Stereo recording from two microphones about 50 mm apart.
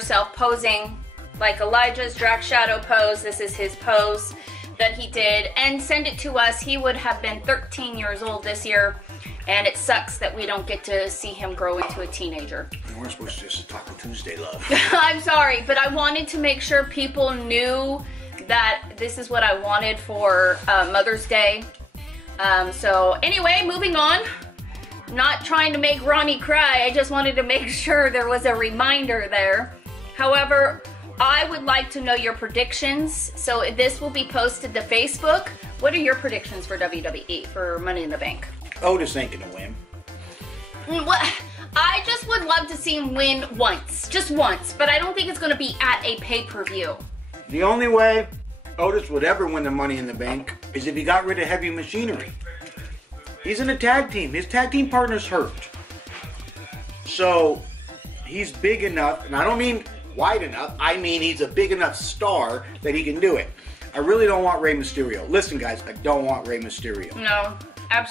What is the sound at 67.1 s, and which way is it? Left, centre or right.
Speech, centre.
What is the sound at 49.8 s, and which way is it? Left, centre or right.
Speech, centre.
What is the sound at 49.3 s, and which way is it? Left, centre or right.
Speech, centre.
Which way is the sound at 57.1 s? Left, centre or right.
Centre.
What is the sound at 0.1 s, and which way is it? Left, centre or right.
A woman's voice, centre.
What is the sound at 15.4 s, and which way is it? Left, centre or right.
A woman's voice, left.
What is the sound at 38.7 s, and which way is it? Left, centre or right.
Speech, centre.